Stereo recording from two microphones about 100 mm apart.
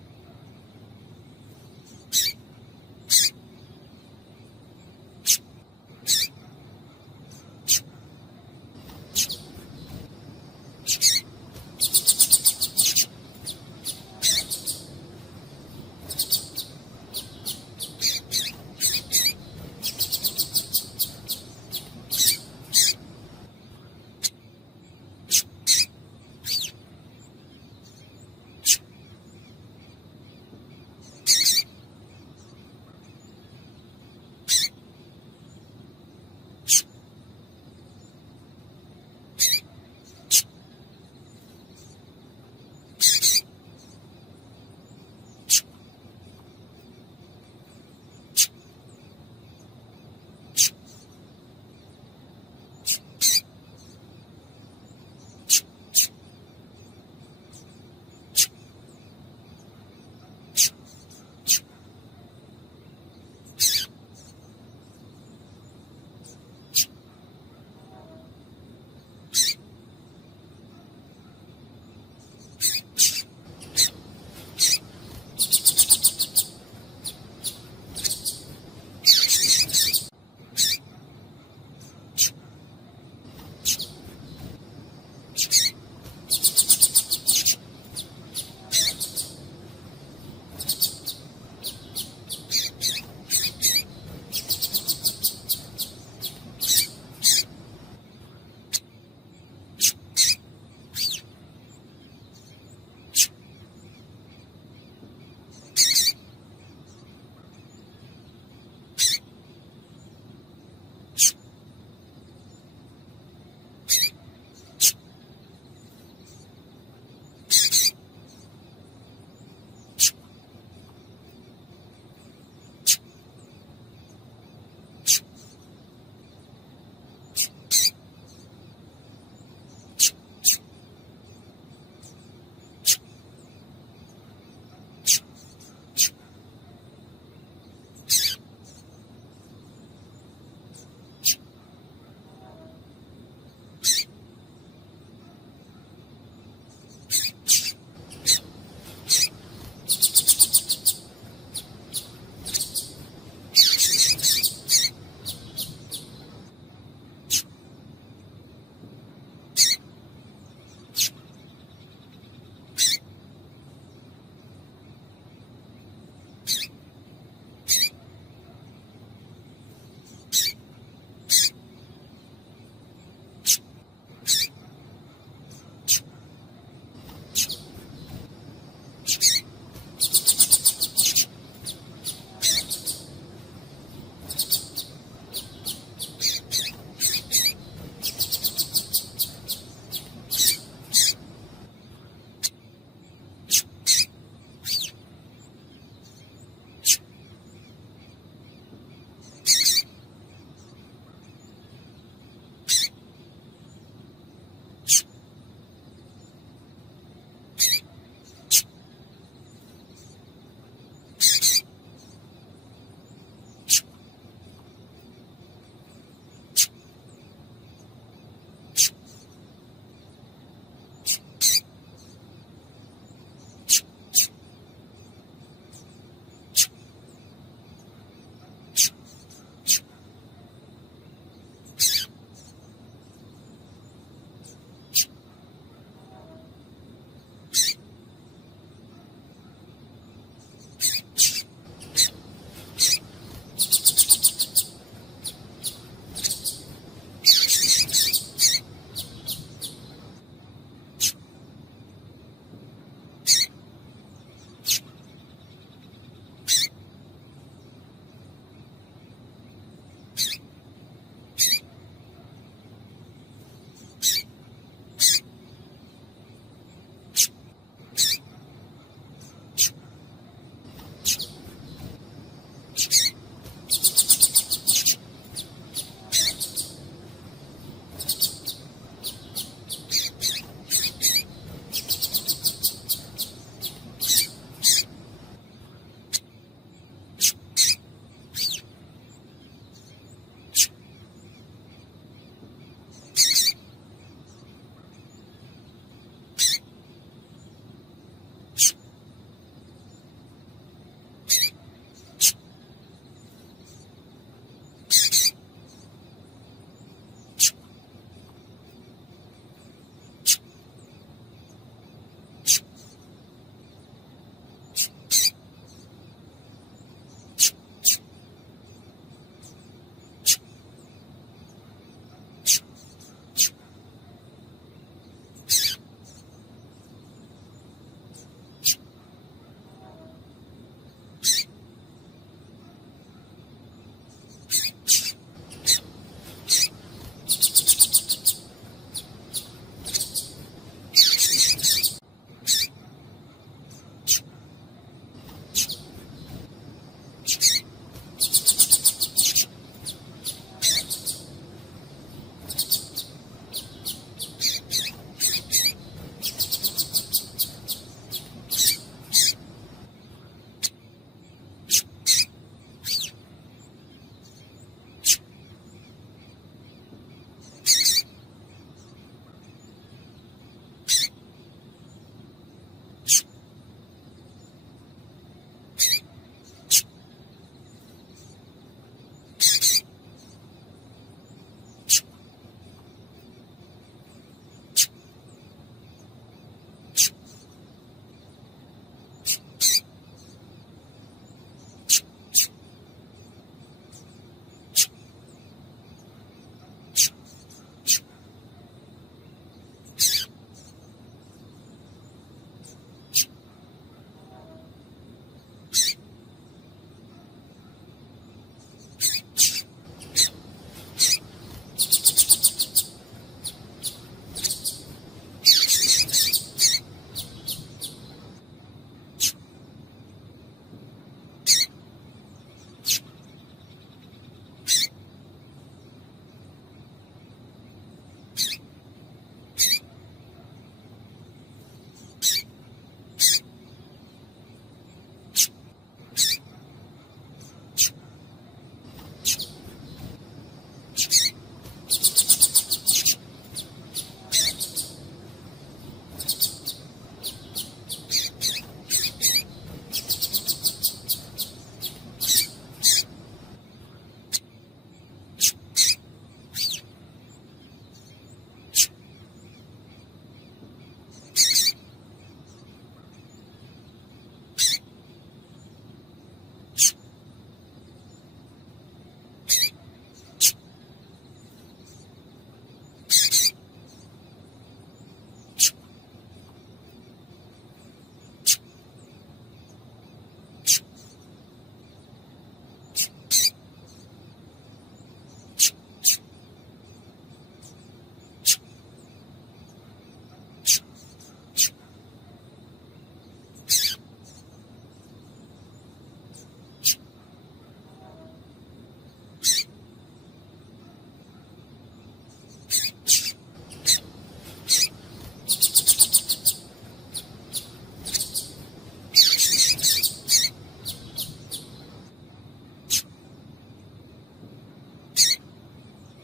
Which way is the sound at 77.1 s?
Centre (ahead or behind).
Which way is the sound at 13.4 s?
Centre (ahead or behind).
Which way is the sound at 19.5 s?
Centre (ahead or behind).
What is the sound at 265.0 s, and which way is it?
Owl, 40° left (ahead or behind).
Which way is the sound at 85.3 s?
Centre (ahead or behind).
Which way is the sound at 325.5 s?
Centre (ahead or behind).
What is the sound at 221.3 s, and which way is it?
Rodents, centre (ahead or behind).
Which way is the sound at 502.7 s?
15° left (ahead or behind).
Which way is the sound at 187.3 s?
15° right (ahead or behind).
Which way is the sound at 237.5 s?
Centre (ahead or behind).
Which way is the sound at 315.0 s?
Centre (ahead or behind).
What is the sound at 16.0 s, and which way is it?
Chirp, centre (ahead or behind).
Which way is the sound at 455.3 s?
Centre (ahead or behind).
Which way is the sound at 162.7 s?
Centre (ahead or behind).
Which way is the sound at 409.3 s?
Centre (ahead or behind).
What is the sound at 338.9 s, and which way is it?
Chirp, centre (ahead or behind).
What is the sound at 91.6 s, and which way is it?
Bird, centre (ahead or behind).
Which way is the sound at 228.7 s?
Centre (ahead or behind).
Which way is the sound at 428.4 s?
Centre (ahead or behind).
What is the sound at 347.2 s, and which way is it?
Chirp, centre (ahead or behind).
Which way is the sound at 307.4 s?
Centre (ahead or behind).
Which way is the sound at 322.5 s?
Centre (ahead or behind).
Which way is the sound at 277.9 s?
Centre (ahead or behind).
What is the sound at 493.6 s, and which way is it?
Rodents, centre (ahead or behind).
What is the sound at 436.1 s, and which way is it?
Mouse, centre (ahead or behind).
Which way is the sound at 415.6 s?
Centre (ahead or behind).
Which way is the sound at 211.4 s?
Centre (ahead or behind).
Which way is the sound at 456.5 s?
Centre (ahead or behind).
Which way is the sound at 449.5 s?
Centre (ahead or behind).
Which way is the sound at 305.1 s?
Centre (ahead or behind).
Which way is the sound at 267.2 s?
Centre (ahead or behind).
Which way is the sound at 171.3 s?
40° left (ahead or behind).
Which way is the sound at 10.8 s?
Centre (ahead or behind).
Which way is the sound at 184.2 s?
Centre (ahead or behind).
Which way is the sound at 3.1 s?
40° left (ahead or behind).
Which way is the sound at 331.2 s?
Centre (ahead or behind).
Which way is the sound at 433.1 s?
40° left (ahead or behind).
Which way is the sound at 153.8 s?
Centre (ahead or behind).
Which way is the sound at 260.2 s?
Centre (ahead or behind).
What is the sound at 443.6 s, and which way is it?
Chirp, centre (ahead or behind).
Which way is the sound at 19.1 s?
15° right (ahead or behind).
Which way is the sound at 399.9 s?
Centre (ahead or behind).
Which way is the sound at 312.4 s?
Centre (ahead or behind).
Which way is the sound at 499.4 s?
Centre (ahead or behind).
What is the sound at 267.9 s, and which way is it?
Rodents, centre (ahead or behind).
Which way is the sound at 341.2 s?
Centre (ahead or behind).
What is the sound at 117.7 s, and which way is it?
Rodents, centre (ahead or behind).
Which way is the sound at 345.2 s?
Centre (ahead or behind).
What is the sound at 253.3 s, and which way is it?
Rodents, centre (ahead or behind).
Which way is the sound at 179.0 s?
Centre (ahead or behind).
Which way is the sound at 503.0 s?
Centre (ahead or behind).